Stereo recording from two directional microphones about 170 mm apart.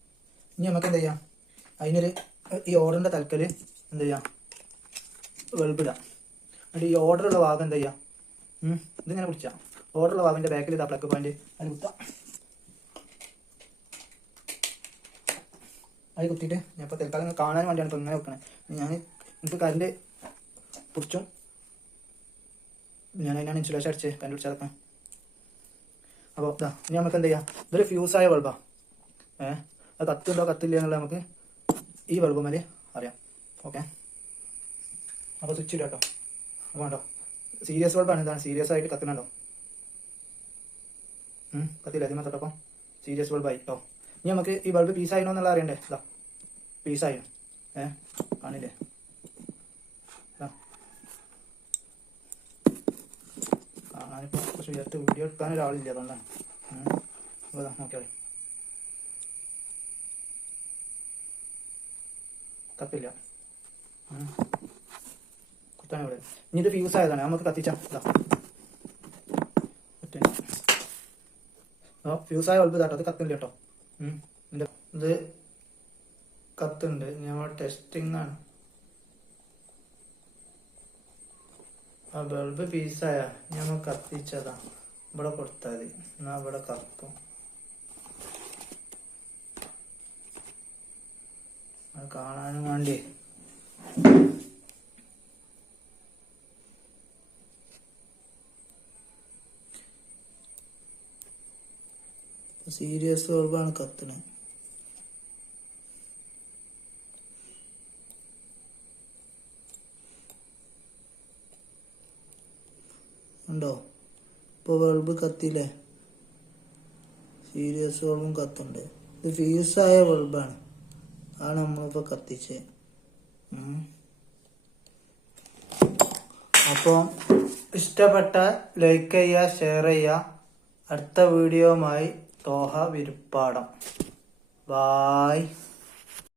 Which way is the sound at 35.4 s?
5° left (ahead or behind).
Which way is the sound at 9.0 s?
5° left (ahead or behind).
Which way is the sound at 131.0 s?
10° left (ahead or behind).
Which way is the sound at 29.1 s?
10° left (ahead or behind).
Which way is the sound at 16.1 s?
Centre (ahead or behind).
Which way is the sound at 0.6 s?
Centre (ahead or behind).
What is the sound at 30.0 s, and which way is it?
Speech, 10° left (ahead or behind).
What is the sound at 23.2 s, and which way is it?
Speech, 10° left (ahead or behind).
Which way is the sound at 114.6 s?
40° left (ahead or behind).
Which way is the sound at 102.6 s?
35° left (ahead or behind).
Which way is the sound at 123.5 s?
40° left (ahead or behind).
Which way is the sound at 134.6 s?
10° left (ahead or behind).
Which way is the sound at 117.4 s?
40° left (ahead or behind).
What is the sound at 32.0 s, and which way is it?
Speech, 5° left (ahead or behind).